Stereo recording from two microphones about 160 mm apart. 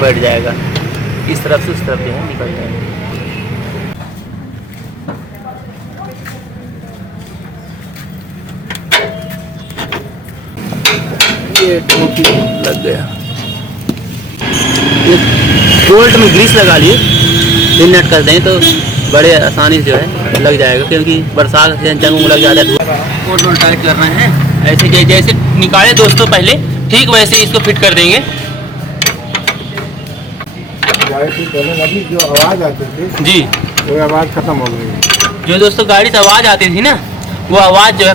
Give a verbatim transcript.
बैठ जाएगा। इस तरफ से उस तरफ जो है निकल जाएंगे। ये टोपी लग गया। ये बोल्ट में ग्रीस लगा लिए, फिर नट कर दें तो बड़े आसानी से जो है लग जाएगा, क्योंकि बरसात से जंग लग जाता है। बोल्ट बोल्ट टाइट कर रहे हैं ऐसे जैसे निकाले दोस्तों पहले, ठीक वैसे ही इसको फिट कर देंगे। जो आवाज़ आती थी जी, वो आवाज़ खत्म हो गई। जो दोस्तों गाड़ी से आवाज़ आती थी ना, वो आवाज़ जो है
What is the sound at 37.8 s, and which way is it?
A man's voice, 5° right (ahead or behind).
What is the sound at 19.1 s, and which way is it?
A man's voice, 20° right (ahead or behind).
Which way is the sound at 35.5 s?
5° right (ahead or behind).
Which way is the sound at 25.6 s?
Centre (ahead or behind).